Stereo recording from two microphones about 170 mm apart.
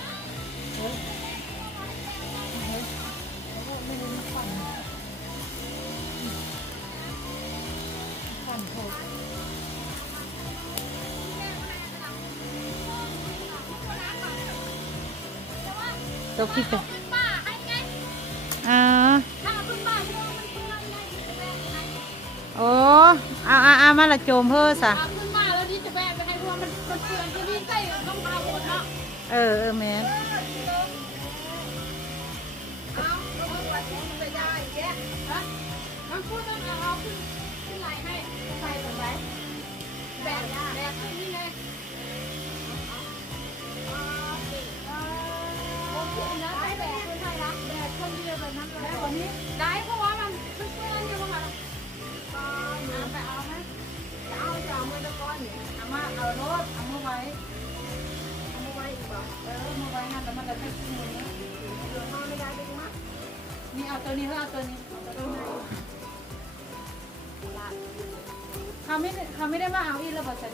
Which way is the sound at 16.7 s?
35° right (ahead or behind).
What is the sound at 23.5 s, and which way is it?
Speech, 5° right (ahead or behind).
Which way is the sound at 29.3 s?
15° left (ahead or behind).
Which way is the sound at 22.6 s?
25° right (ahead or behind).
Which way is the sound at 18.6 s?
45° right (ahead or behind).